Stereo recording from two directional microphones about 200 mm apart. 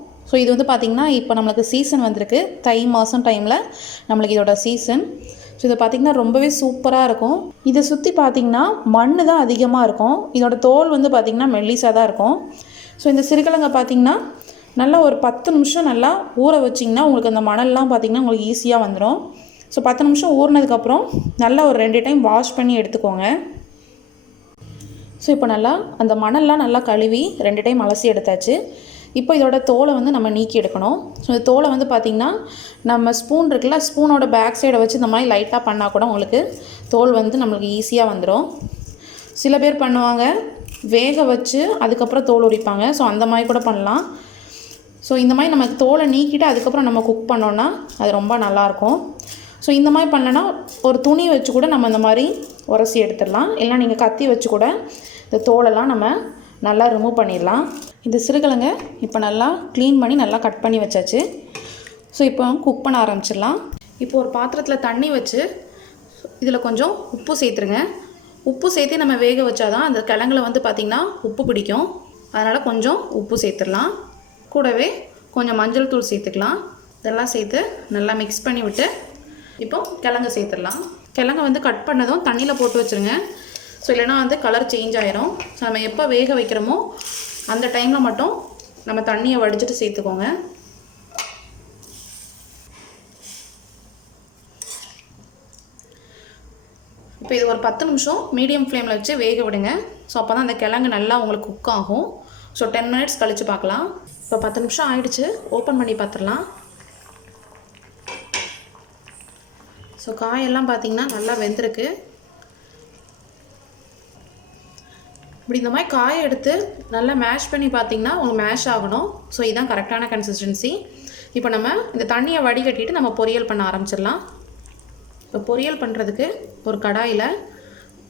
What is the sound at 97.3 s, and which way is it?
A woman's voice, 50° left (ahead or behind).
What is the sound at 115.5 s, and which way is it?
A woman's voice, 45° left (ahead or behind).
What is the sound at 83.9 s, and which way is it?
A woman's voice, 55° left (ahead or behind).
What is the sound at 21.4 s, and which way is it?
A woman's voice, 30° left (ahead or behind).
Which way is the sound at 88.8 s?
55° left (ahead or behind).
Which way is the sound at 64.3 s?
50° left (ahead or behind).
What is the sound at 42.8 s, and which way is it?
A woman's voice, 30° left (ahead or behind).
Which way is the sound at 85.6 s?
50° left (ahead or behind).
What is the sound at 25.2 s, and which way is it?
A woman's voice, 25° left (ahead or behind).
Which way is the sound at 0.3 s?
20° left (ahead or behind).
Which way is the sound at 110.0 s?
45° left (ahead or behind).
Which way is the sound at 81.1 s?
50° left (ahead or behind).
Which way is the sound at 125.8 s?
50° left (ahead or behind).